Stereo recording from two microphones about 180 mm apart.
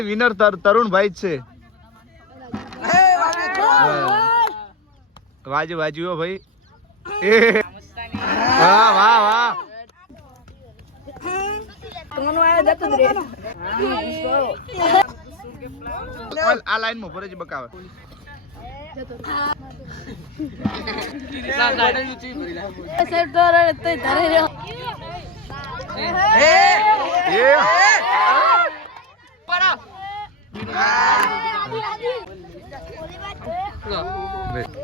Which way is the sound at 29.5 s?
40° left (ahead or behind).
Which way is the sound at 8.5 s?
10° right (ahead or behind).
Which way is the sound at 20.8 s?
50° left (ahead or behind).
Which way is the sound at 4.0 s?
35° left (ahead or behind).